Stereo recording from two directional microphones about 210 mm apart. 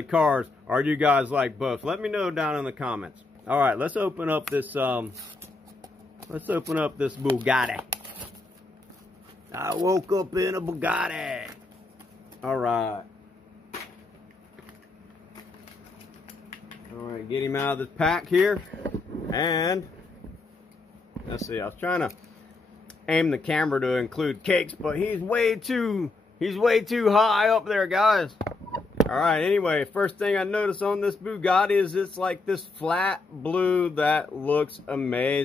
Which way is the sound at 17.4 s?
10° left (ahead or behind).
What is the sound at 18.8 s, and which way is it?
Vehicle, 15° left (ahead or behind).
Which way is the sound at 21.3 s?
15° left (ahead or behind).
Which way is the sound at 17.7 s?
5° left (ahead or behind).